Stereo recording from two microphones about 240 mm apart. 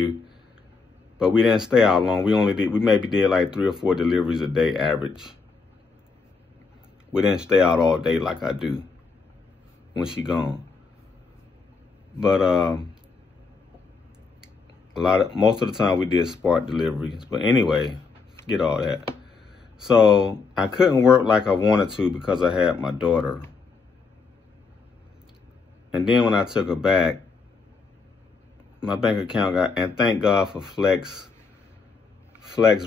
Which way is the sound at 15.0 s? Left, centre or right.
Centre.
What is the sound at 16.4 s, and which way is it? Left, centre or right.
Speech, centre.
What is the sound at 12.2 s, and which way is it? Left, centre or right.
Speech, centre.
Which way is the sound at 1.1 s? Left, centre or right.
Centre.